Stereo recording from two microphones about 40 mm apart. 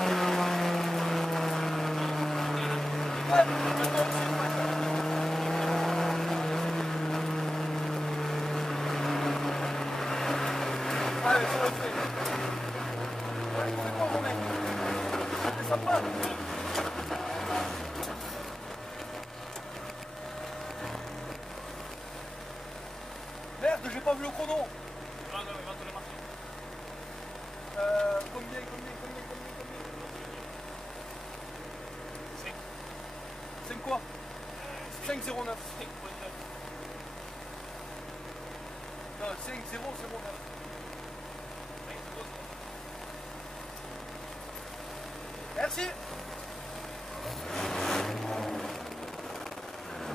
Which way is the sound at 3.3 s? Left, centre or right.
Centre.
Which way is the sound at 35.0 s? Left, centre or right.
Centre.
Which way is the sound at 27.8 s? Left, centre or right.
Centre.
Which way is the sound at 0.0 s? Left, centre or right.
Centre.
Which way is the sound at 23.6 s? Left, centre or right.
Left.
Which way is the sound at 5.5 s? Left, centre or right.
Centre.